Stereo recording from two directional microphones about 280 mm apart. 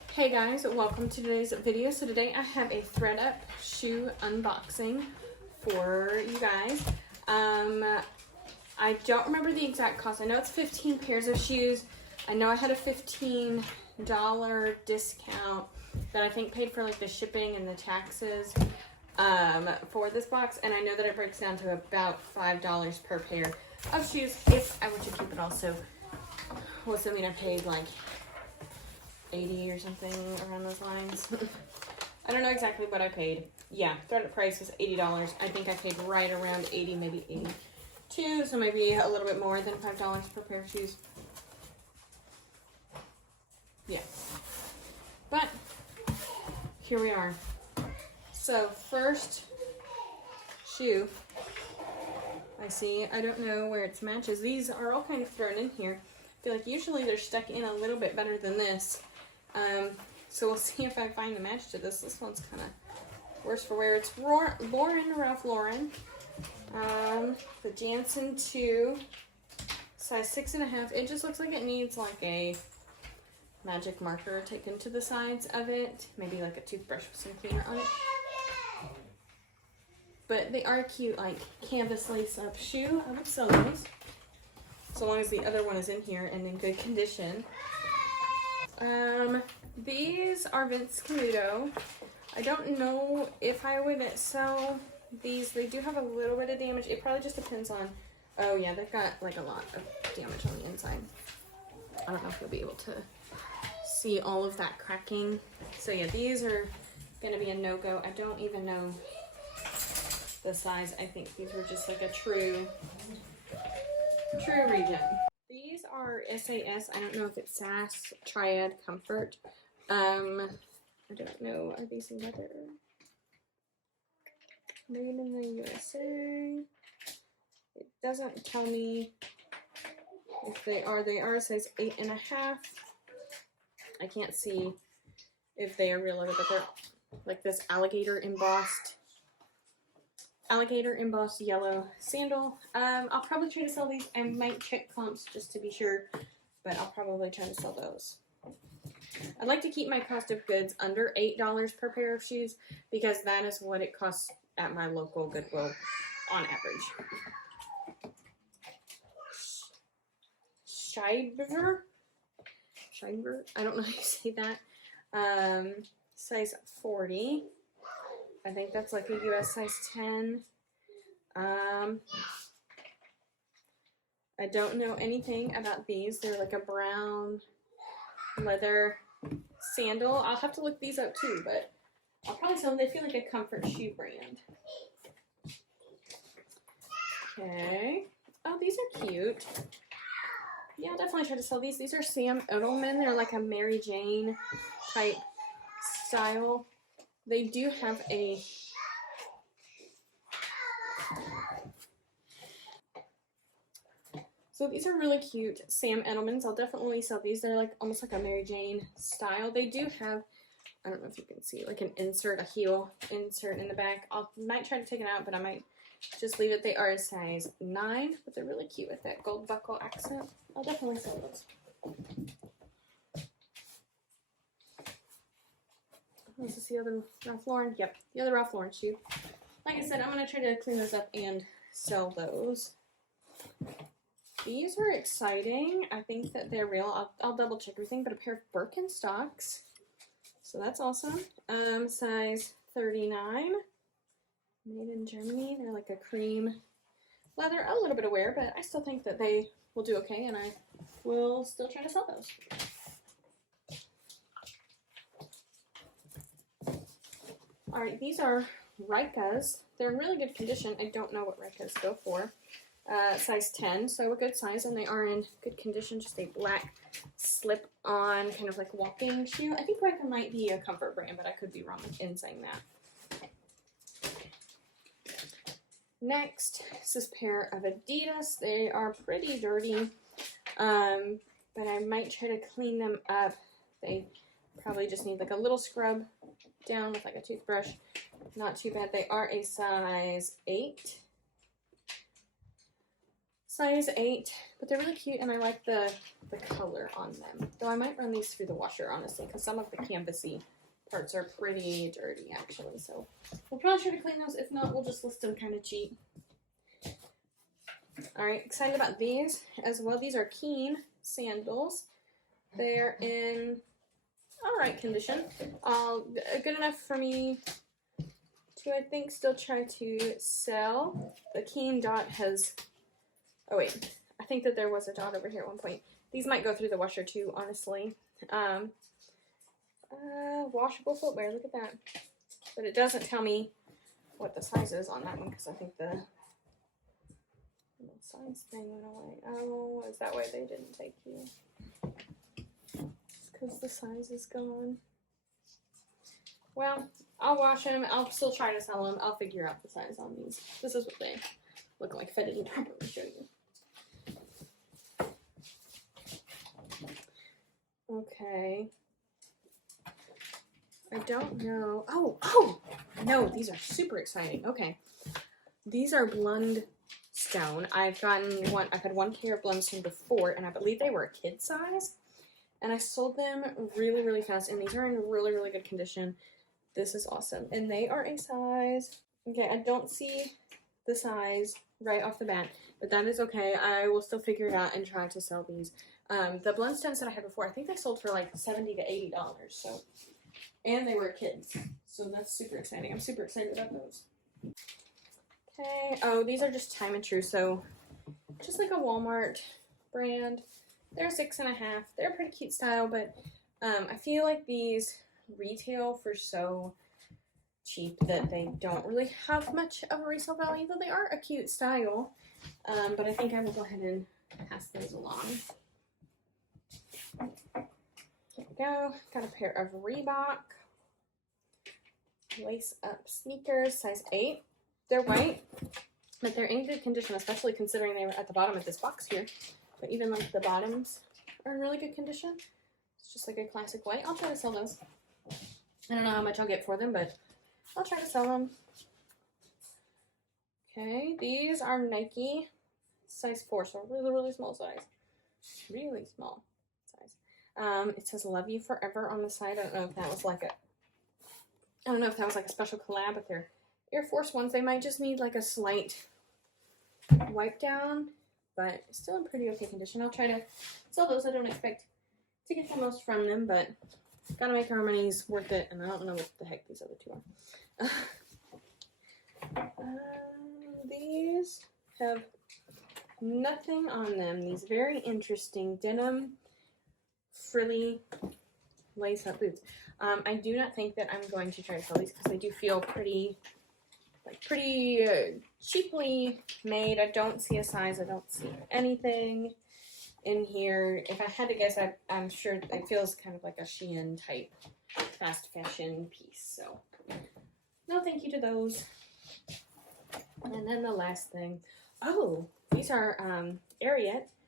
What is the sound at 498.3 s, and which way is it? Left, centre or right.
A woman's voice, right.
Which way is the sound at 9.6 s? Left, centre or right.
Centre.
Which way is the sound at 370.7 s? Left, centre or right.
Centre.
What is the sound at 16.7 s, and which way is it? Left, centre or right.
A woman's voice, centre.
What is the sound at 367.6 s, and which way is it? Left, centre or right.
Speech, centre.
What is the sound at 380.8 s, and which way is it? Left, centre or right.
Speech, centre.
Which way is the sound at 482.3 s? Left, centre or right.
Centre.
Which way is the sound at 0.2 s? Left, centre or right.
Centre.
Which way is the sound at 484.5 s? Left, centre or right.
Centre.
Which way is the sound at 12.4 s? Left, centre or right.
Centre.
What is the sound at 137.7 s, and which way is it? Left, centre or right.
Speech, centre.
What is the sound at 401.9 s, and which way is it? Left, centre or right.
Speech, centre.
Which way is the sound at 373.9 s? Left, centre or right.
Centre.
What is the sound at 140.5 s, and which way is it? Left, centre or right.
Speech, centre.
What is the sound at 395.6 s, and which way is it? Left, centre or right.
Speech, centre.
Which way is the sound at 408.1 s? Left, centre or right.
Centre.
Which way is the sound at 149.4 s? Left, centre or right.
Centre.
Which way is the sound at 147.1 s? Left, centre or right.
Centre.